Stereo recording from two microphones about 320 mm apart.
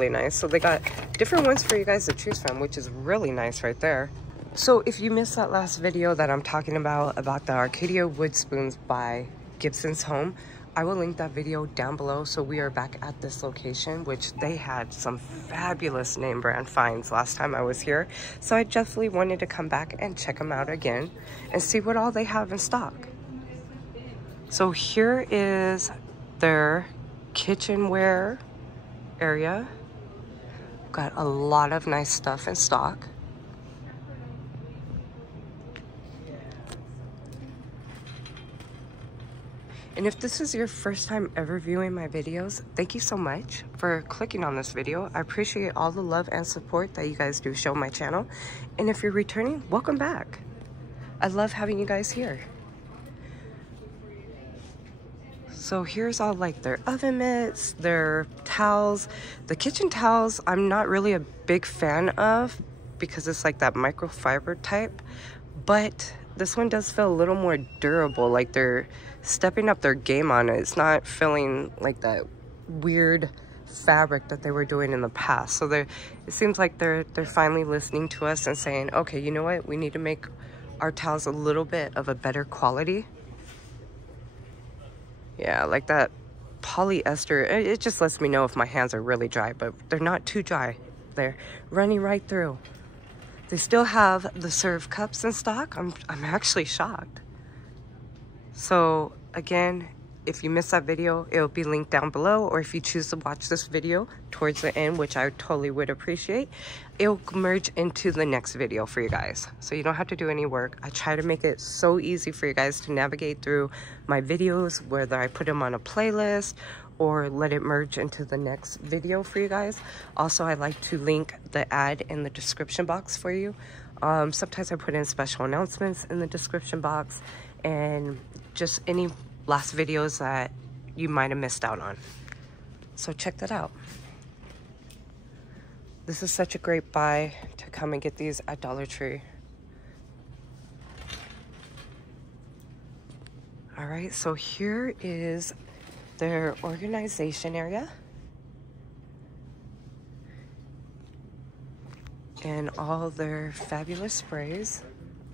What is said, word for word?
really nice. So they got different ones for you guys to choose from, which is really nice right there. So if you missed that last video that I'm talking about, about the Arcadia wood spoons by Gibson's Home, I will link that video down below. So we are back at this location, which they had some fabulous name brand finds last time I was here. So I definitely wanted to come back and check them out again and see what all they have in stock. So here is their kitchenware area. Got a lot of nice stuff in stock. And if this is your first time ever viewing my videos, thank you so much for clicking on this video. I appreciate all the love and support that you guys do show my channel. And if you're returning, welcome back. I love having you guys here. So here's all like their oven mitts, their towels. The kitchen towels, I'm not really a big fan of because it's like that microfiber type, but this one does feel a little more durable, like they're stepping up their game on it. It's not feeling like that weird fabric that they were doing in the past. So they're, it seems like they're they're finally listening to us and saying, okay, you know what, we need to make our towels a little bit of a better quality. Yeah, like that polyester, it, it just lets me know if my hands are really dry, but they're not too dry. They're running right through. They still have the serve cups in stock. I'm, I'm actually shocked. So again, if you missed that video, it will be linked down below, or if you choose to watch this video towards the end, which I totally would appreciate, it will merge into the next video for you guys. So you don't have to do any work. I try to make it so easy for you guys to navigate through my videos, whether I put them on a playlist or let it merge into the next video for you guys. Also, I like to link the ad in the description box for you. Um, sometimes I put in special announcements in the description box and just any last videos that you might have missed out on. So check that out. This is such a great buy to come and get these at Dollar Tree. All right, so here is their organization area. And all their fabulous sprays.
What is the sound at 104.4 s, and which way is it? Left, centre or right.
Speech, centre.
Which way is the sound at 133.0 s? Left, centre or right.
Centre.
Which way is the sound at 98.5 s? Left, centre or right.
Centre.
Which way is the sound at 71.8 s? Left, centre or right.
Centre.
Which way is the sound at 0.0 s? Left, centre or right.
Centre.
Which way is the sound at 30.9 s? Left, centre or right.
Centre.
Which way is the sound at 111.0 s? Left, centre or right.
Centre.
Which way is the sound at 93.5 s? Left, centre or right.
Centre.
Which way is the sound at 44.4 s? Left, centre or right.
Centre.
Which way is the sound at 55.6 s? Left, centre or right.
Centre.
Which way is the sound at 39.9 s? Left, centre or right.
Centre.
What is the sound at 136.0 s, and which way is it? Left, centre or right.
Speech, centre.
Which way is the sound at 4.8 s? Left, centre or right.
Left.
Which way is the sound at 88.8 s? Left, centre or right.
Centre.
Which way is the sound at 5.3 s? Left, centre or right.
Centre.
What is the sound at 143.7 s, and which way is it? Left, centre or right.
Speech, centre.